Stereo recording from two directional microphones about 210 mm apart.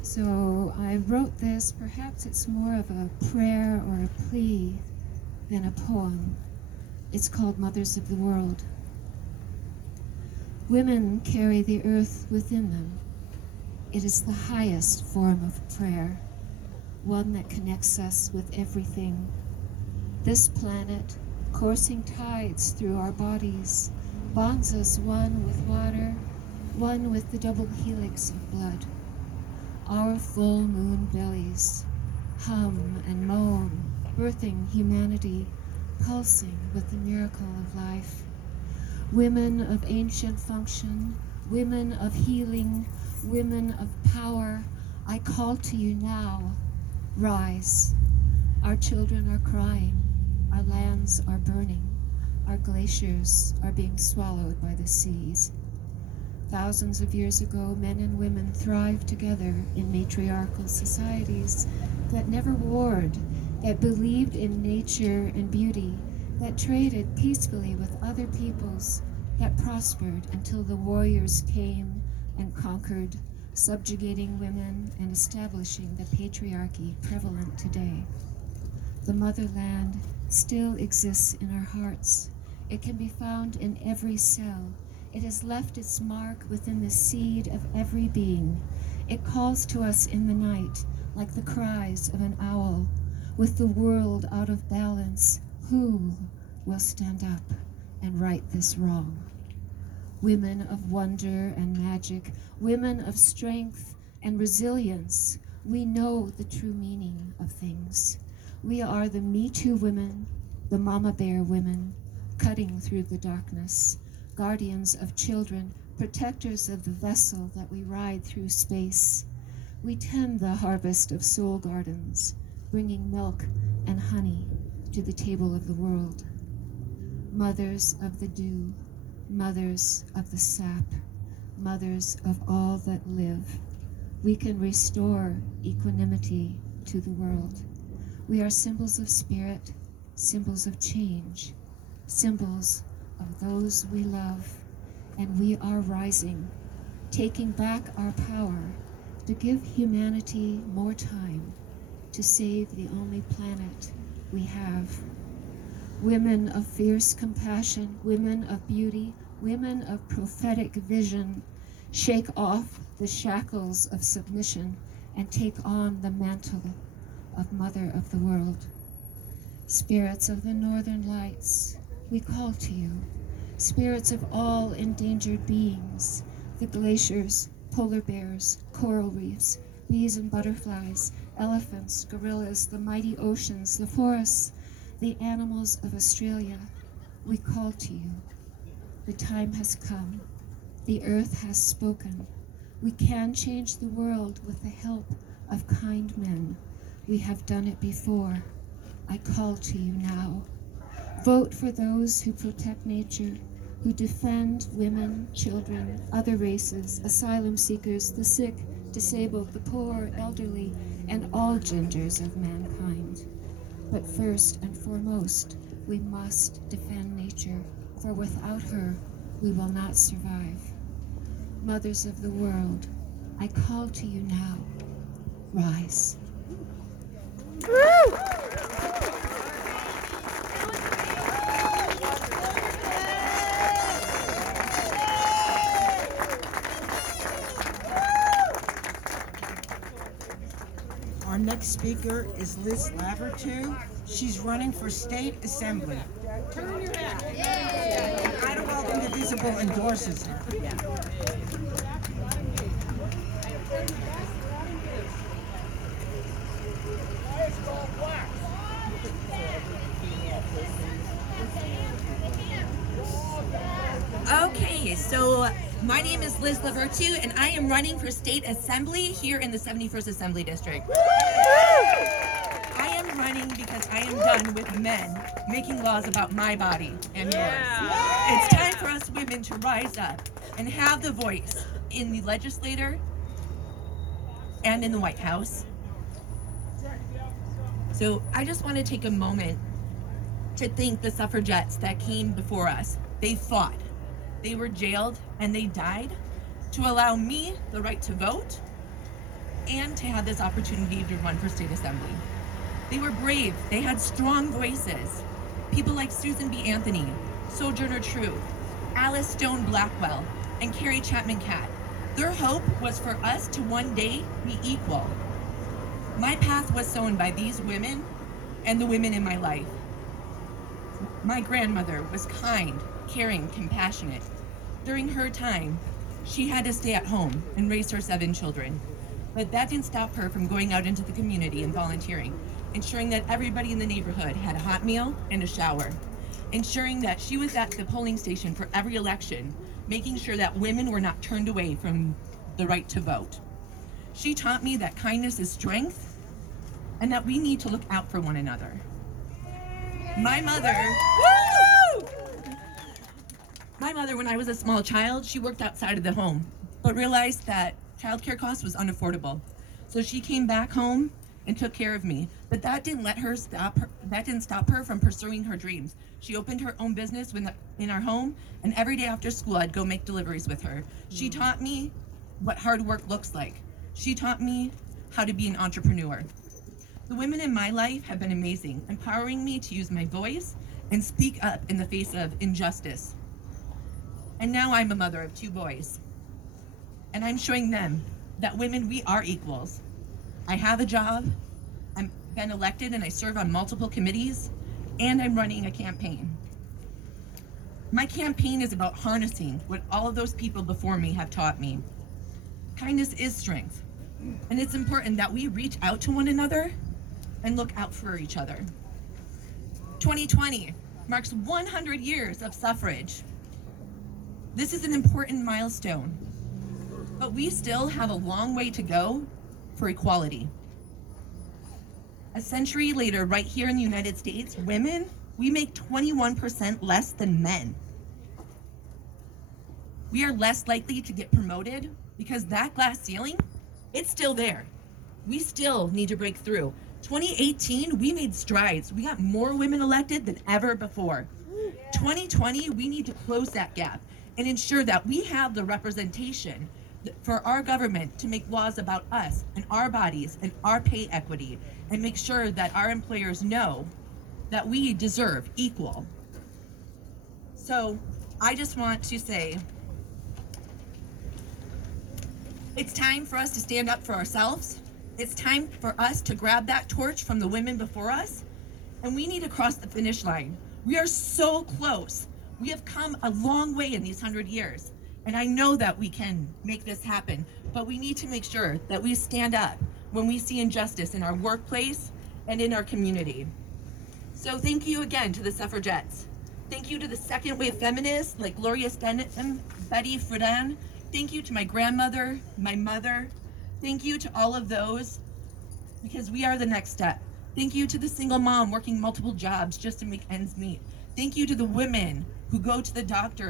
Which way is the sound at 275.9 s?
55° left (ahead or behind).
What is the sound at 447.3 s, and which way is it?
A man's voice, 50° left (ahead or behind).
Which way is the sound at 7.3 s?
30° left (ahead or behind).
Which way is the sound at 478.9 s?
15° left (ahead or behind).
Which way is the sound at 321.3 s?
55° left (ahead or behind).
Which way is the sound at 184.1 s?
50° left (ahead or behind).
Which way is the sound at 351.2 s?
25° left (ahead or behind).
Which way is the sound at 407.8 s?
50° left (ahead or behind).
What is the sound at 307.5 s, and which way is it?
A woman's voice, 55° left (ahead or behind).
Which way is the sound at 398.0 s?
55° left (ahead or behind).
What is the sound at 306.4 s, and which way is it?
A woman's voice, 25° left (ahead or behind).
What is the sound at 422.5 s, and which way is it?
Speech, 55° left (ahead or behind).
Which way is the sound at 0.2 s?
40° left (ahead or behind).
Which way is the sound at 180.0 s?
55° left (ahead or behind).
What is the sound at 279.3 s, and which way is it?
Speech, 50° left (ahead or behind).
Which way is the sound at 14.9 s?
50° left (ahead or behind).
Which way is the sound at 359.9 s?
55° left (ahead or behind).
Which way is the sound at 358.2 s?
55° left (ahead or behind).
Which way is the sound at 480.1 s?
15° left (ahead or behind).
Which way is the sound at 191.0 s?
50° left (ahead or behind).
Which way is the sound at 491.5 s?
45° left (ahead or behind).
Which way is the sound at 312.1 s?
50° left (ahead or behind).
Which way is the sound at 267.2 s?
55° left (ahead or behind).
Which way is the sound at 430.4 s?
55° left (ahead or behind).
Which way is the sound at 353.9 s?
25° left (ahead or behind).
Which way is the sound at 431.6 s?
55° left (ahead or behind).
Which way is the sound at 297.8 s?
50° left (ahead or behind).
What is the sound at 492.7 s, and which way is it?
A woman's voice, 50° left (ahead or behind).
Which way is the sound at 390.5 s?
55° left (ahead or behind).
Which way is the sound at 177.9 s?
50° left (ahead or behind).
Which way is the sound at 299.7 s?
50° left (ahead or behind).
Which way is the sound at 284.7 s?
50° left (ahead or behind).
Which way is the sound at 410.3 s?
55° left (ahead or behind).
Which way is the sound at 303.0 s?
55° left (ahead or behind).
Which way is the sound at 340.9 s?
45° left (ahead or behind).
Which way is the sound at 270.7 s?
20° left (ahead or behind).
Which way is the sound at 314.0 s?
25° left (ahead or behind).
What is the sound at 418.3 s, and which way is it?
Speech, 55° left (ahead or behind).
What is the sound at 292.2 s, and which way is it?
A woman's voice, 55° left (ahead or behind).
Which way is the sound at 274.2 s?
25° left (ahead or behind).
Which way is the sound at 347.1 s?
55° left (ahead or behind).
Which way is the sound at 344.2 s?
50° left (ahead or behind).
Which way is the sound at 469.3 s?
55° left (ahead or behind).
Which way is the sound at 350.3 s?
55° left (ahead or behind).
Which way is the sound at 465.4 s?
55° left (ahead or behind).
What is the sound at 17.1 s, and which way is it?
Speech, 25° left (ahead or behind).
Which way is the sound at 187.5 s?
50° left (ahead or behind).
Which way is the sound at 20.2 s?
25° left (ahead or behind).